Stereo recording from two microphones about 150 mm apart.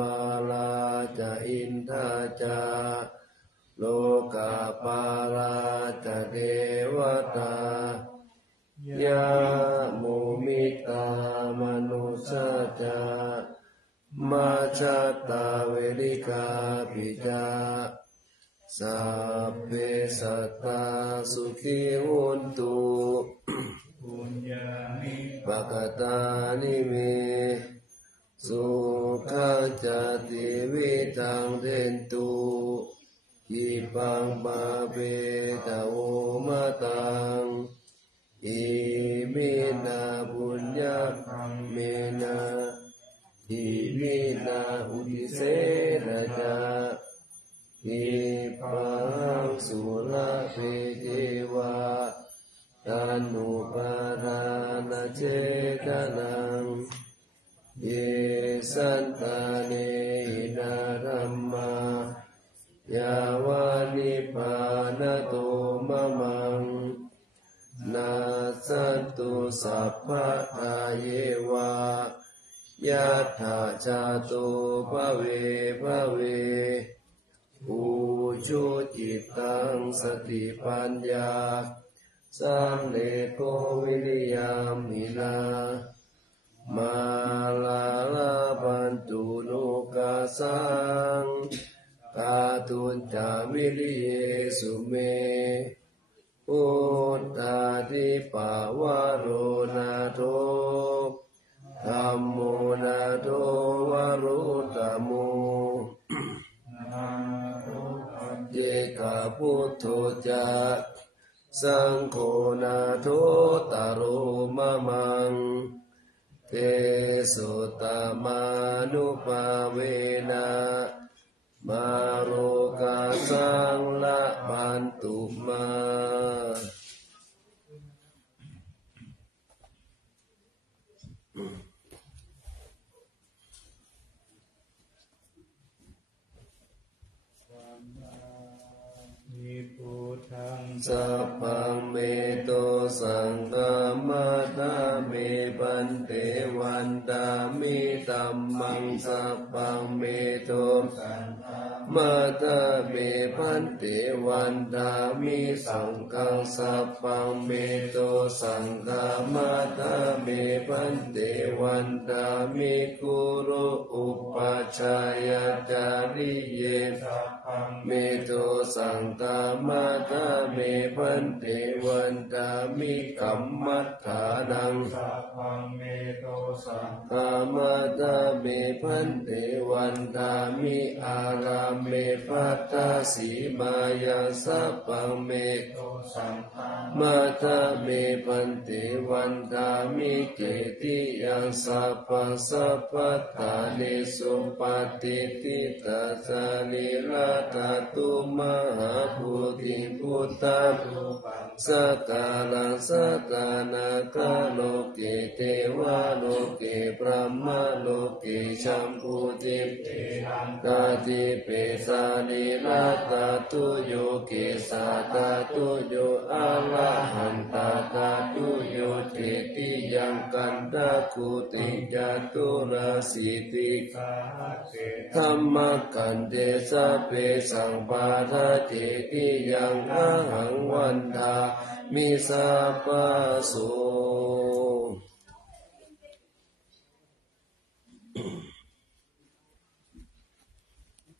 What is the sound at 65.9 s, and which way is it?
Mantra, 25° right (ahead or behind).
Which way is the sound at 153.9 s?
25° right (ahead or behind).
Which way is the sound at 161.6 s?
20° right (ahead or behind).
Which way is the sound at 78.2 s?
20° right (ahead or behind).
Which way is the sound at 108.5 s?
25° right (ahead or behind).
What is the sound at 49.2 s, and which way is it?
Mantra, 25° right (ahead or behind).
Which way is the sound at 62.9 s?
25° right (ahead or behind).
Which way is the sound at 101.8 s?
20° right (ahead or behind).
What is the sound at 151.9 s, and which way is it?
Mantra, 25° right (ahead or behind).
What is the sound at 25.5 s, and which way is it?
Mantra, 20° right (ahead or behind).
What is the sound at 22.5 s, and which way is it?
Mantra, 15° right (ahead or behind).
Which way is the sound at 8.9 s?
20° right (ahead or behind).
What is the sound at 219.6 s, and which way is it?
Mantra, 30° right (ahead or behind).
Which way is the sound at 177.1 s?
20° right (ahead or behind).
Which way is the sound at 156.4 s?
20° right (ahead or behind).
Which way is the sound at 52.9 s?
25° right (ahead or behind).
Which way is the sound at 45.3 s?
25° right (ahead or behind).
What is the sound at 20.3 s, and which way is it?
Mantra, 20° right (ahead or behind).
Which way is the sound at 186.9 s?
20° right (ahead or behind).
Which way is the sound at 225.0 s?
25° right (ahead or behind).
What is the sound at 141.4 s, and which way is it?
Mantra, 20° right (ahead or behind).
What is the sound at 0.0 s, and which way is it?
Mantra, 25° right (ahead or behind).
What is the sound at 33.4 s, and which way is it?
Mantra, 25° right (ahead or behind).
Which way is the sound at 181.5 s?
25° right (ahead or behind).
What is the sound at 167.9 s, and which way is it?
Mantra, 20° right (ahead or behind).